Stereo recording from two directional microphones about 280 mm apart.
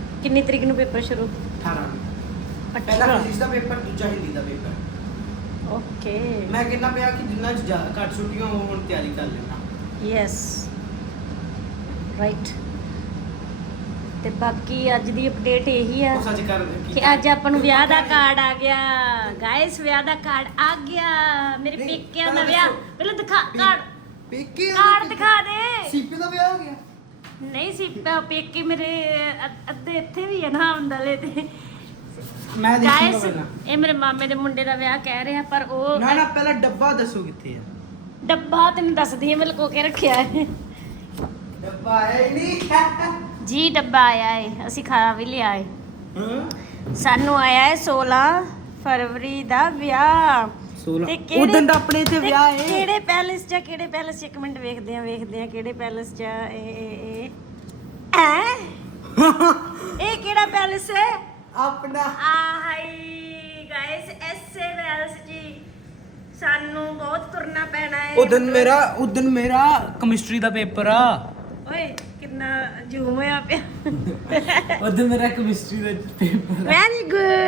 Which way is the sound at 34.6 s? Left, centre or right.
Centre.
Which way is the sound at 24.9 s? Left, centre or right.
Centre.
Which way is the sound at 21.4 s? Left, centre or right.
Right.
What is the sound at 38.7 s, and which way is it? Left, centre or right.
A woman's voice, centre.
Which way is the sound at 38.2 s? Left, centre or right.
Centre.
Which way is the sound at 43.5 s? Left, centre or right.
Centre.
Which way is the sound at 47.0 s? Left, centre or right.
Centre.